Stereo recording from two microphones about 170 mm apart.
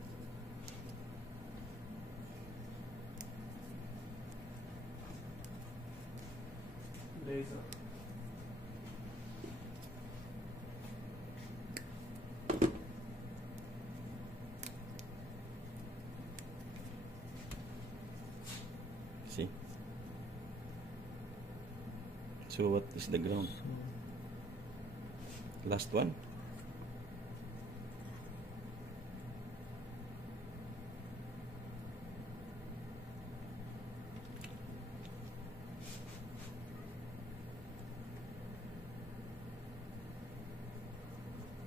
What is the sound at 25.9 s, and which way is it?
Speech, 70° right (ahead or behind).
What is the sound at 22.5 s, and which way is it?
Speech, 65° right (ahead or behind).